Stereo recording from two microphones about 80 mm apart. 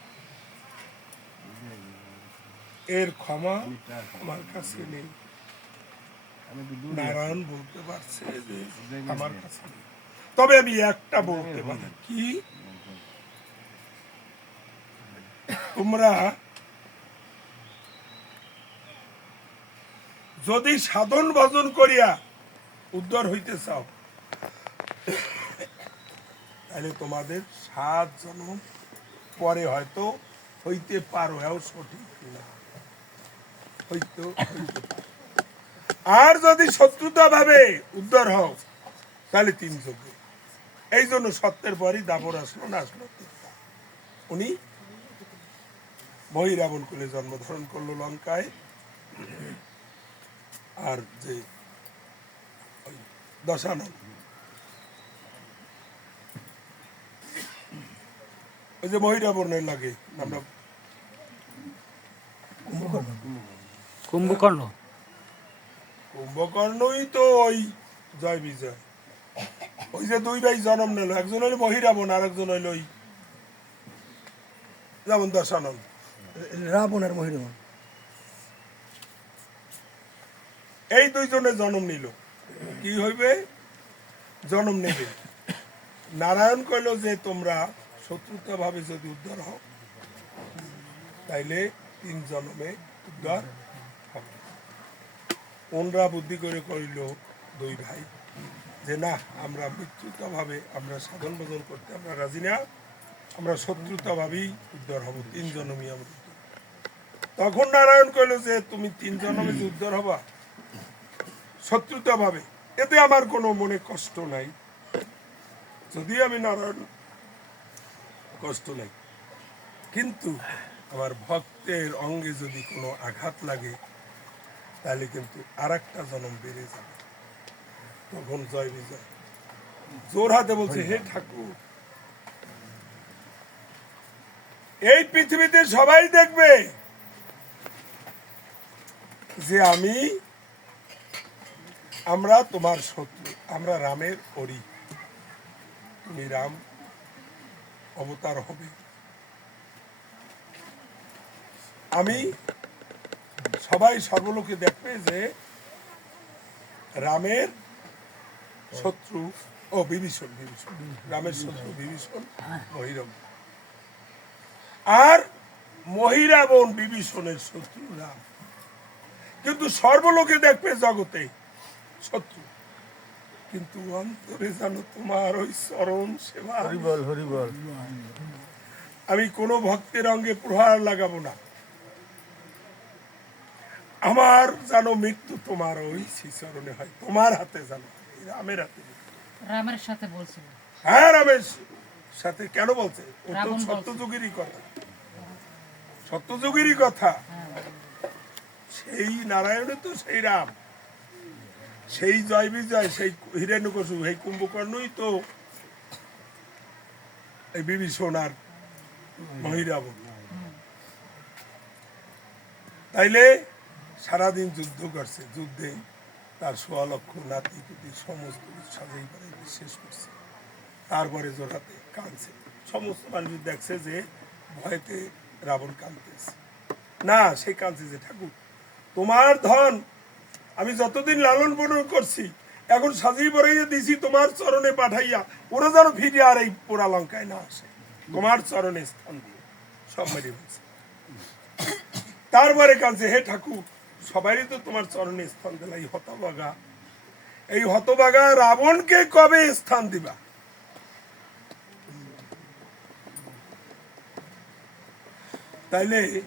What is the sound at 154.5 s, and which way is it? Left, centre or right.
Speech, left.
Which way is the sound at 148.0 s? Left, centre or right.
Left.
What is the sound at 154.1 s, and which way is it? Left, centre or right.
Speech, centre.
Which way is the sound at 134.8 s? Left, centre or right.
Left.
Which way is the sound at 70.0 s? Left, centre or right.
Left.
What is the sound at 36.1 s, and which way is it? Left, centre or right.
A man's voice, left.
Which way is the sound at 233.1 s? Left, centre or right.
Left.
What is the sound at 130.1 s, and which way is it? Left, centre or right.
A man's voice, left.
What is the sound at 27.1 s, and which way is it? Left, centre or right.
Speech, left.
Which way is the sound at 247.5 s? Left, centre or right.
Left.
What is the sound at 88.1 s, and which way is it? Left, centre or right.
Speech, left.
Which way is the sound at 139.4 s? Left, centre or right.
Left.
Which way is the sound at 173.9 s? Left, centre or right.
Left.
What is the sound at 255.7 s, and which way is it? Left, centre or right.
Speech, left.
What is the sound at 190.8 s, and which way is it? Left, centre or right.
A man's voice, left.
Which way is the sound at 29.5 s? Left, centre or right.
Left.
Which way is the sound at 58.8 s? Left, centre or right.
Left.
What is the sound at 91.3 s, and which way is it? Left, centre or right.
A man's voice, left.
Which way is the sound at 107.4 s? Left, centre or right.
Left.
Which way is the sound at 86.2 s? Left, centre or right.
Left.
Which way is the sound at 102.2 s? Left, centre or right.
Left.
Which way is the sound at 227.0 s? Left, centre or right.
Left.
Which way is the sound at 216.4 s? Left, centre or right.
Left.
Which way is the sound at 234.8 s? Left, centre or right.
Centre.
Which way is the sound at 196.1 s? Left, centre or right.
Left.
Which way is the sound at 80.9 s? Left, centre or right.
Left.